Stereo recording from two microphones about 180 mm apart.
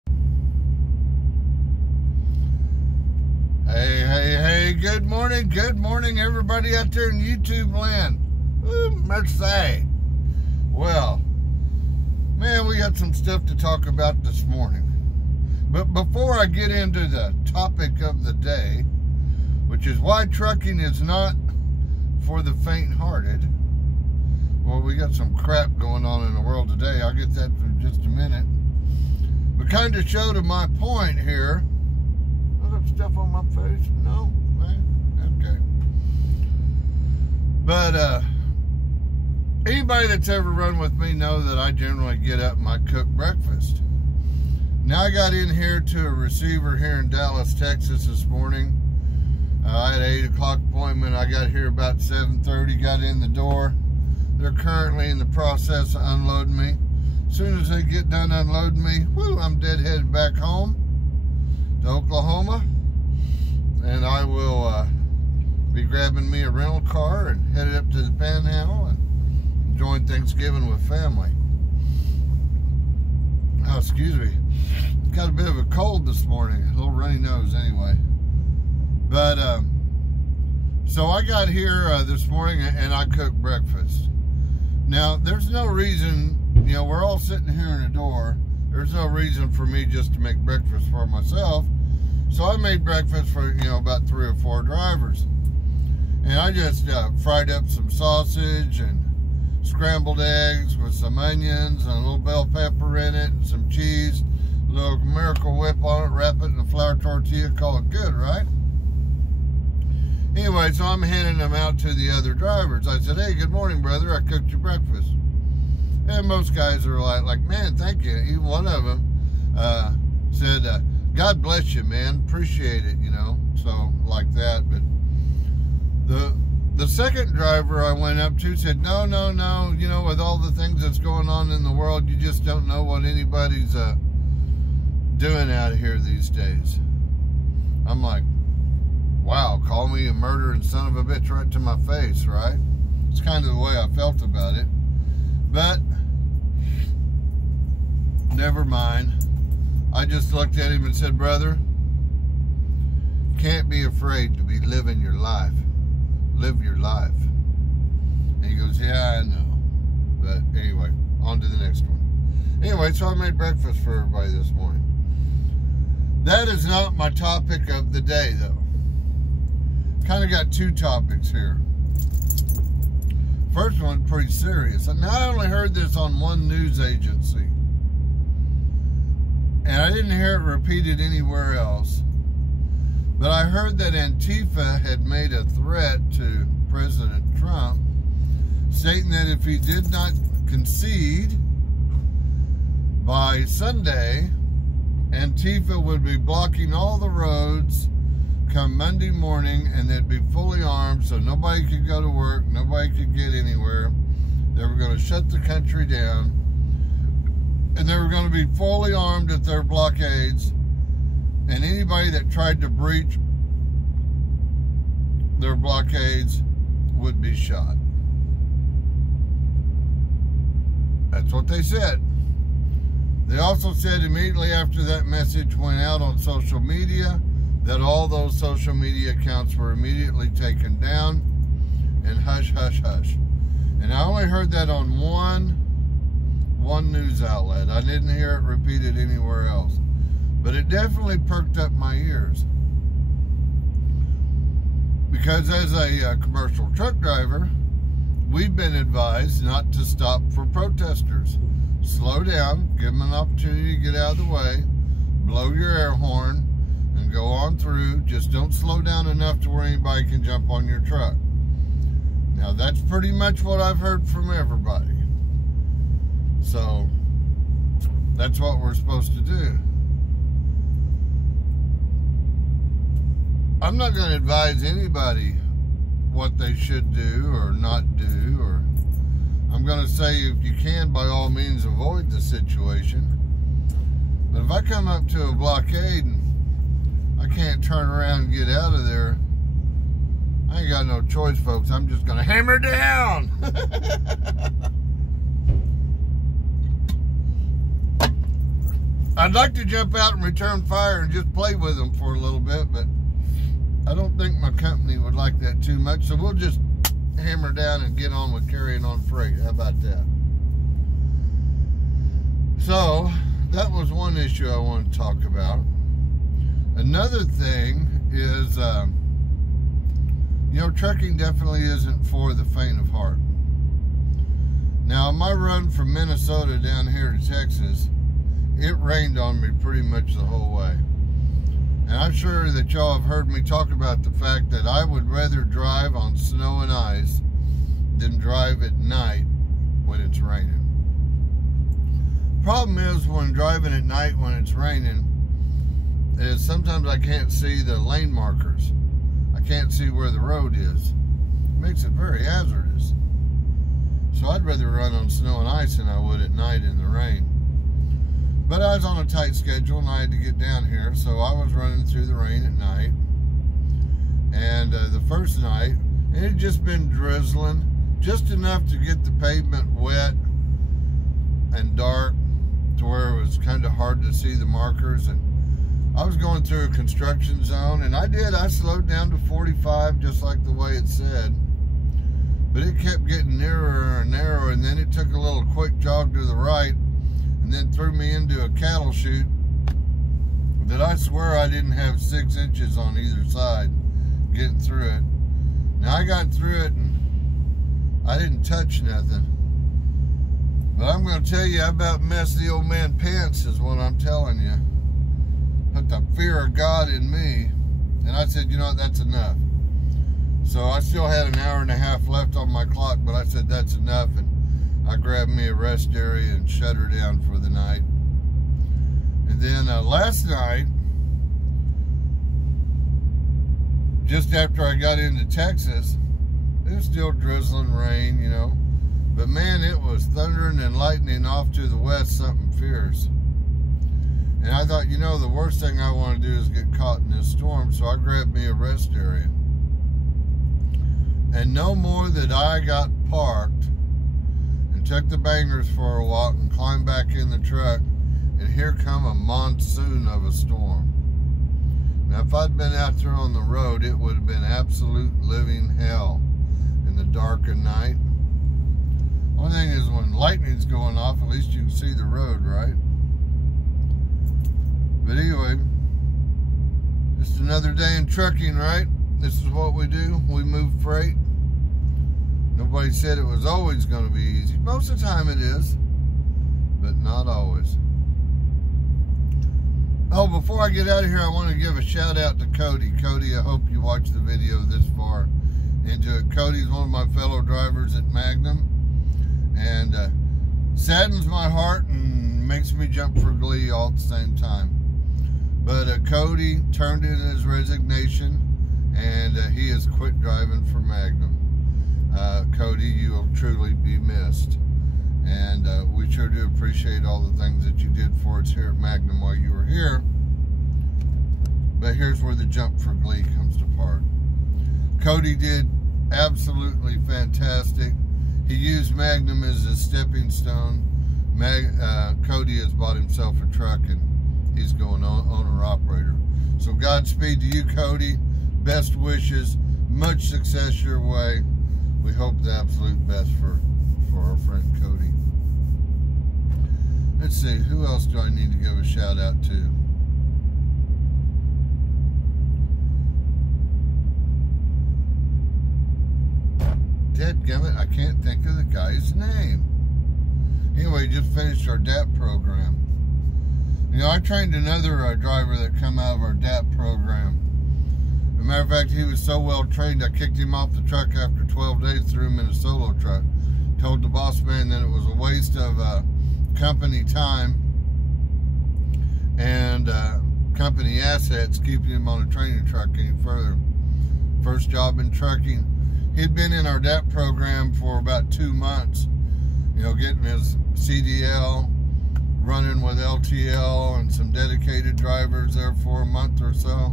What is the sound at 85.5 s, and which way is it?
Speech, 5° right (ahead or behind).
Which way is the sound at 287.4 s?
10° right (ahead or behind).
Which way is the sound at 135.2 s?
5° right (ahead or behind).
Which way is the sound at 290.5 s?
10° right (ahead or behind).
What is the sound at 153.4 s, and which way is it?
Speech, 5° right (ahead or behind).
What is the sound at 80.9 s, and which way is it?
Speech, 10° right (ahead or behind).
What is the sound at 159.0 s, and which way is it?
Speech, 35° right (ahead or behind).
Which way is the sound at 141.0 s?
5° right (ahead or behind).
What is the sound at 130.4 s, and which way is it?
Speech, 10° right (ahead or behind).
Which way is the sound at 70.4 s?
Centre (ahead or behind).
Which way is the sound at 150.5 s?
5° right (ahead or behind).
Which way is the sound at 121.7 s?
5° right (ahead or behind).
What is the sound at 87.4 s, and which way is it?
Speech, 35° right (ahead or behind).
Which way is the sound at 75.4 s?
5° right (ahead or behind).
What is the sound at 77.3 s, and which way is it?
Speech, 40° right (ahead or behind).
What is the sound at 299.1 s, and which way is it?
Speech, 5° right (ahead or behind).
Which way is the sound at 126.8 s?
5° right (ahead or behind).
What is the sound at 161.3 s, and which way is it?
Speech, centre (ahead or behind).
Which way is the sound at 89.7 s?
5° right (ahead or behind).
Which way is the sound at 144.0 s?
35° right (ahead or behind).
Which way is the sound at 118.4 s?
5° right (ahead or behind).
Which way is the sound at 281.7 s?
Centre (ahead or behind).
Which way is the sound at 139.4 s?
5° right (ahead or behind).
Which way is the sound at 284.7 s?
5° right (ahead or behind).